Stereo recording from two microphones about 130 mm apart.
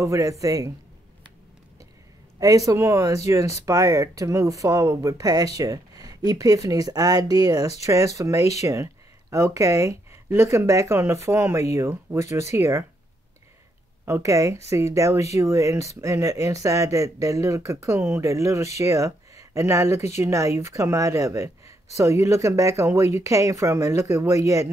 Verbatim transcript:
over that thing. Ace of Wands, you're inspired to move forward with passion, epiphanies, ideas, transformation, okay? Looking back on the former you, which was here, okay? See, that was you in, in the, inside that, that little cocoon, that little shell, and now look at you now. You've come out of it. So you're looking back on where you came from and look at where you're at now.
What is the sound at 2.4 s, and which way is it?
Speech, 25° right (ahead or behind).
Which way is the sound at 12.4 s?
20° right (ahead or behind).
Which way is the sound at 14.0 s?
20° right (ahead or behind).